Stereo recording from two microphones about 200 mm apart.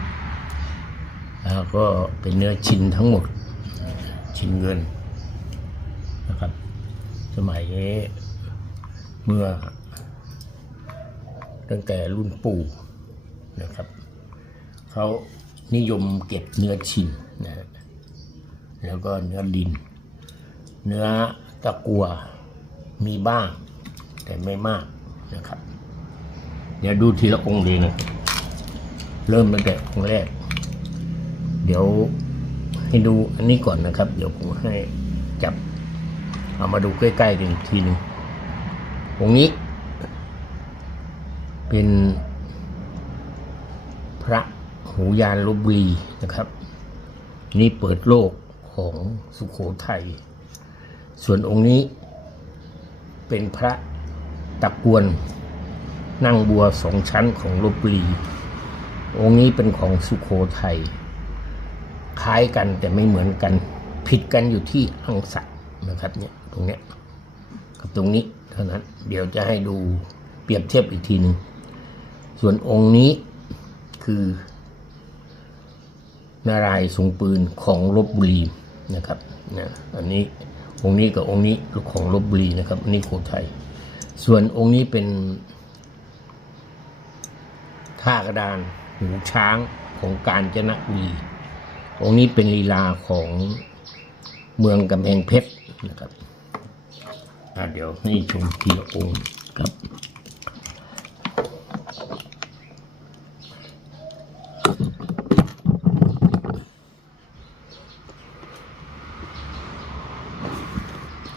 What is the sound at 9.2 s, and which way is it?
Speech, 10° left (ahead or behind).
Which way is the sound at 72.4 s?
20° left (ahead or behind).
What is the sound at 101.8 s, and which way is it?
Typing, 20° left (ahead or behind).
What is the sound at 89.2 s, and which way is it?
Speech, 20° left (ahead or behind).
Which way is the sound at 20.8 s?
10° left (ahead or behind).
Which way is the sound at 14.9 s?
15° left (ahead or behind).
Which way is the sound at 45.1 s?
15° left (ahead or behind).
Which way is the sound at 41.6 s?
20° left (ahead or behind).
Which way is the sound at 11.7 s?
10° left (ahead or behind).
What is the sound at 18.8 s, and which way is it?
Speech, 15° left (ahead or behind).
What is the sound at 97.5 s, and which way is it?
Speech, 20° left (ahead or behind).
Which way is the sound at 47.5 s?
25° left (ahead or behind).